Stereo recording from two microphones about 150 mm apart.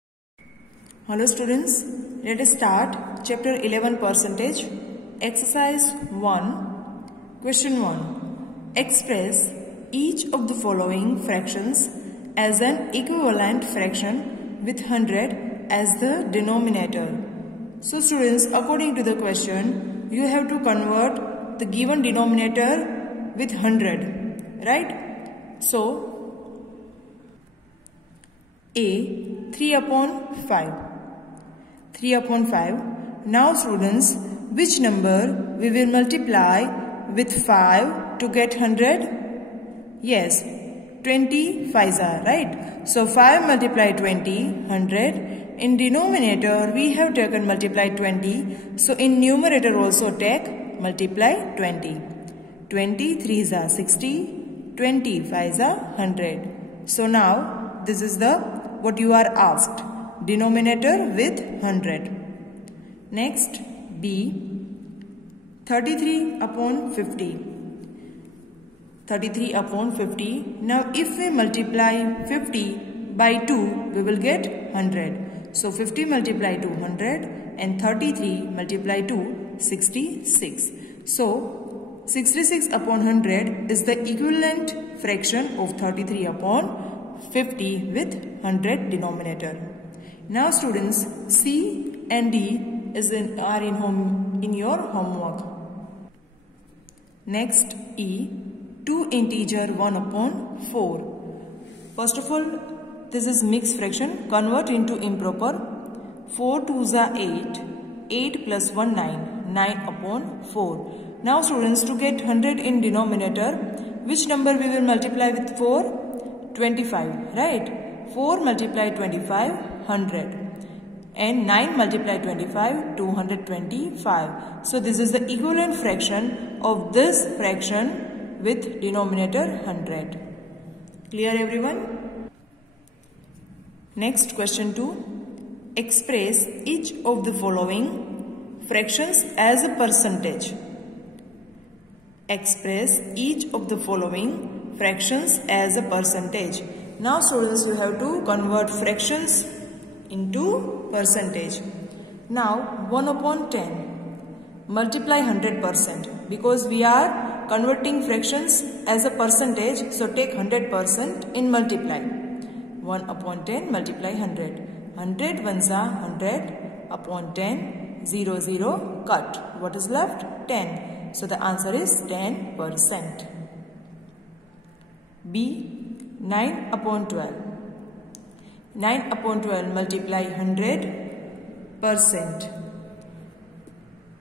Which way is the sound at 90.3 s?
75° left (ahead or behind).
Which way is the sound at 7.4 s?
70° left (ahead or behind).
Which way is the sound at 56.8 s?
70° left (ahead or behind).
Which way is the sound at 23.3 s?
60° left (ahead or behind).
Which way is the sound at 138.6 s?
60° left (ahead or behind).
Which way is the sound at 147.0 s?
30° left (ahead or behind).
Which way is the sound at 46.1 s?
70° left (ahead or behind).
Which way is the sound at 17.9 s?
70° left (ahead or behind).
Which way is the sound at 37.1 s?
90° left.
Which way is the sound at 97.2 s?
70° left (ahead or behind).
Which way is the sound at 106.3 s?
50° left (ahead or behind).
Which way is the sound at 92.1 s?
65° left (ahead or behind).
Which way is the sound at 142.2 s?
55° left (ahead or behind).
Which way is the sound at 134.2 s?
50° left (ahead or behind).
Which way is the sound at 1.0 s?
65° left (ahead or behind).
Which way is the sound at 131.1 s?
55° left (ahead or behind).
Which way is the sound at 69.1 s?
70° left (ahead or behind).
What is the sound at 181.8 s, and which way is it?
A woman's voice, 70° left (ahead or behind).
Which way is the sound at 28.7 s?
75° left (ahead or behind).